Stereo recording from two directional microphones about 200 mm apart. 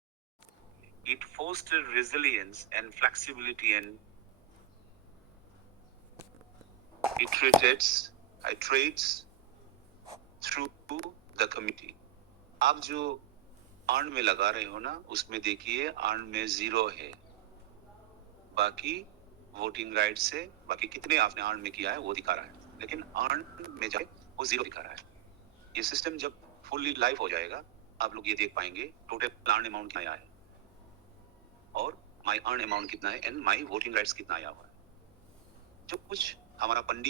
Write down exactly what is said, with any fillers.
It fostered resilience and flexibility, and iterates, iterates through the community. आप जो आर्न में लगा रहे हो ना, उसमें देखिए आर्न में जीरो है, बाकी वोटिंग राइट से बाकी कितने आपने आर्न में किया है वो दिखा रहा है, लेकिन आर्न में जाए वो जीरो दिखा रहा है. ये सिस्टम जब फुल्ली लाइव हो जाएगा आप लोग ये देख पाएंगे टोटल अर्न अमाउंट कितना आया है और माई अर्न अमाउंट कितना है एंड माई वोटिंग राइट्स कितना आया हुआ है. जो कुछ हमारा पंडित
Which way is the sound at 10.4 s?
50° right (ahead or behind).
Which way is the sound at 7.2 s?
50° right (ahead or behind).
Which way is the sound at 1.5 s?
50° right (ahead or behind).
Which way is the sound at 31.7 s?
50° right (ahead or behind).